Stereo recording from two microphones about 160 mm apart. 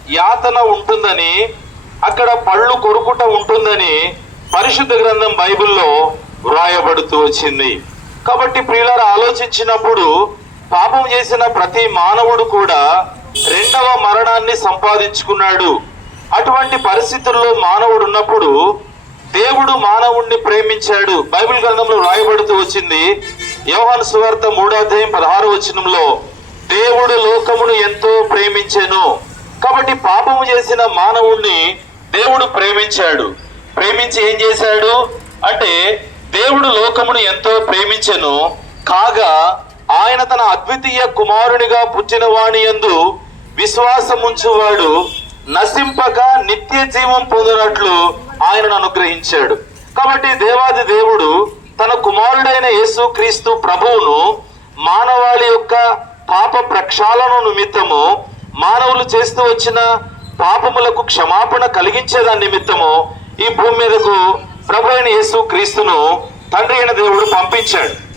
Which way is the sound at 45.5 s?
20° right (ahead or behind).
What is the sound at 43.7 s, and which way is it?
A man's voice, 20° right (ahead or behind).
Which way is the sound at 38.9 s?
5° left (ahead or behind).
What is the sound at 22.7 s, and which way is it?
A man's voice, 25° right (ahead or behind).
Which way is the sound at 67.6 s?
Centre (ahead or behind).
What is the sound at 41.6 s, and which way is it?
A man's voice, 25° right (ahead or behind).